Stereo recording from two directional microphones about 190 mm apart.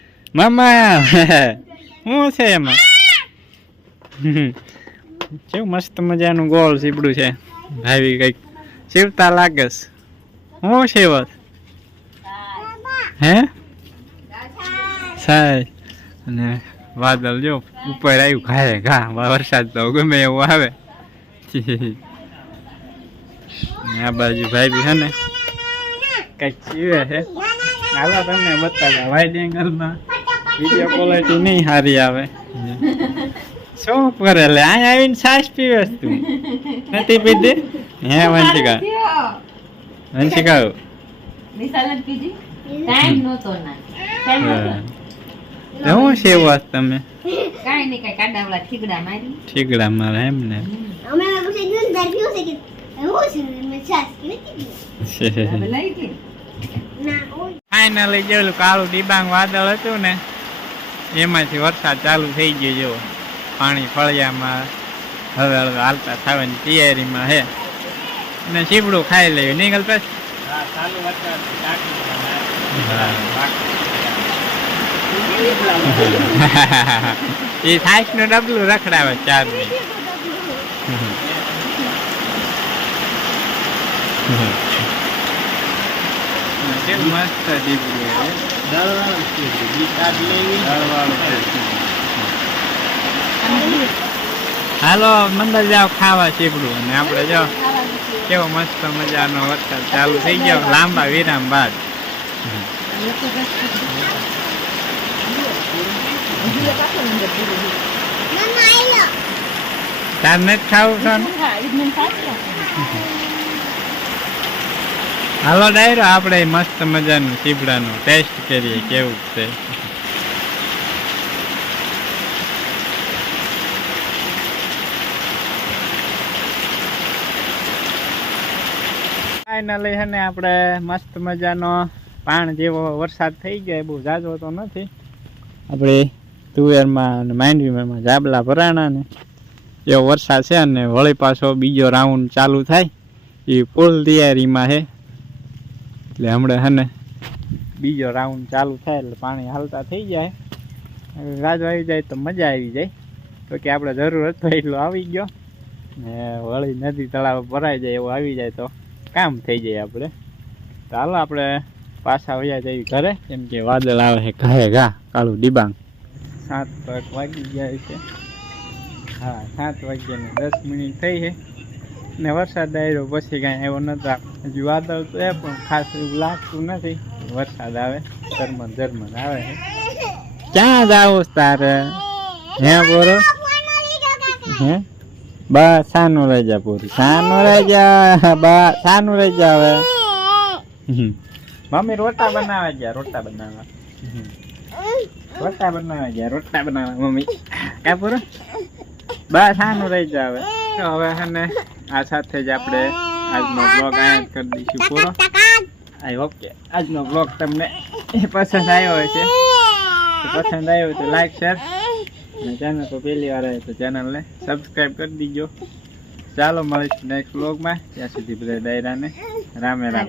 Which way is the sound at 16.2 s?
25° right (ahead or behind).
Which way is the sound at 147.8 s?
15° left (ahead or behind).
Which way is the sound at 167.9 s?
35° left (ahead or behind).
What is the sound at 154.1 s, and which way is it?
Speech, 10° left (ahead or behind).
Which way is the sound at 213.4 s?
20° left (ahead or behind).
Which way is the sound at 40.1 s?
Centre (ahead or behind).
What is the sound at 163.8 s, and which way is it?
Speech, 30° right (ahead or behind).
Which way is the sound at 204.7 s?
60° left (ahead or behind).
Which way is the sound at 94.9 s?
5° left (ahead or behind).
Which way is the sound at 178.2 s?
35° left (ahead or behind).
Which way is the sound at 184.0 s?
25° left (ahead or behind).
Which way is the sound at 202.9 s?
25° left (ahead or behind).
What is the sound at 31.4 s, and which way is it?
Speech, 20° right (ahead or behind).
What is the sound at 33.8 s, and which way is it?
A man's voice, 5° right (ahead or behind).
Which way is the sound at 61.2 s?
10° right (ahead or behind).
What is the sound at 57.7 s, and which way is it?
Speech, 10° right (ahead or behind).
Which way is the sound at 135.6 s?
30° right (ahead or behind).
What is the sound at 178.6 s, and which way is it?
Speech, 15° left (ahead or behind).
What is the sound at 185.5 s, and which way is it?
Speech, 10° right (ahead or behind).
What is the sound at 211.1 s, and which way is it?
Speech, 15° left (ahead or behind).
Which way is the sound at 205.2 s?
60° left (ahead or behind).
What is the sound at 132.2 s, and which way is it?
Speech, 15° left (ahead or behind).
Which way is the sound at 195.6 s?
15° left (ahead or behind).